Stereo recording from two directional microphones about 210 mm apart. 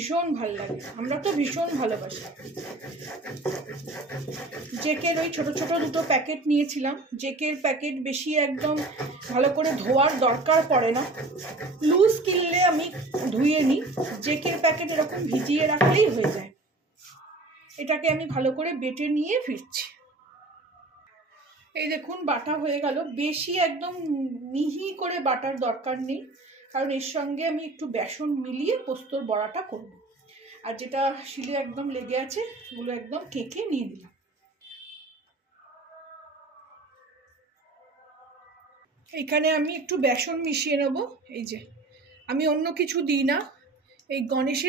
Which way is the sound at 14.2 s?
30° right (ahead or behind).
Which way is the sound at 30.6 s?
30° right (ahead or behind).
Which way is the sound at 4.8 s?
25° right (ahead or behind).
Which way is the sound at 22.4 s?
30° right (ahead or behind).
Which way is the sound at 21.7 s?
50° right (ahead or behind).